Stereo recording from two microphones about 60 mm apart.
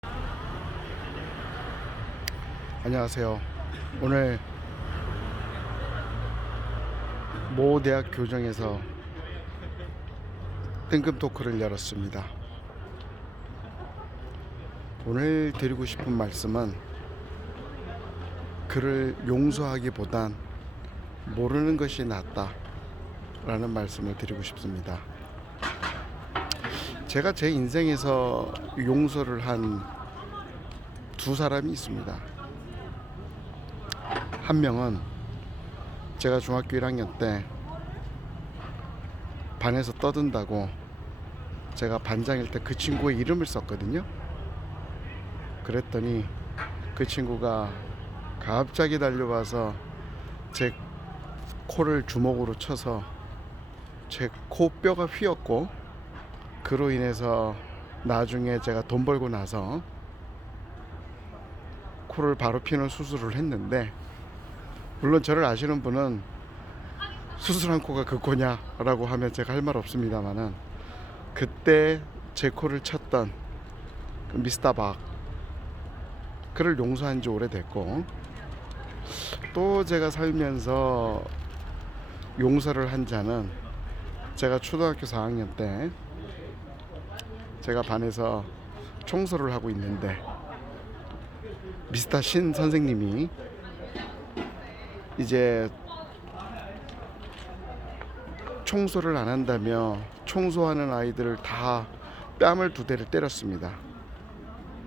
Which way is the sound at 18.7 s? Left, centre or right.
Centre.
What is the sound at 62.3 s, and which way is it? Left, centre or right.
Speech, centre.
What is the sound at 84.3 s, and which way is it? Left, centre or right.
Speech, centre.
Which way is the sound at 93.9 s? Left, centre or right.
Left.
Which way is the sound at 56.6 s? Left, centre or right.
Centre.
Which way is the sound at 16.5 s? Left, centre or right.
Centre.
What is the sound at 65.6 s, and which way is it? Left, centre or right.
Speech, centre.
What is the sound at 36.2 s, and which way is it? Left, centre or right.
Speech, centre.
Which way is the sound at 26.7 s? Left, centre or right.
Centre.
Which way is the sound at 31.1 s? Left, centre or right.
Centre.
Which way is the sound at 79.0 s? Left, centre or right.
Centre.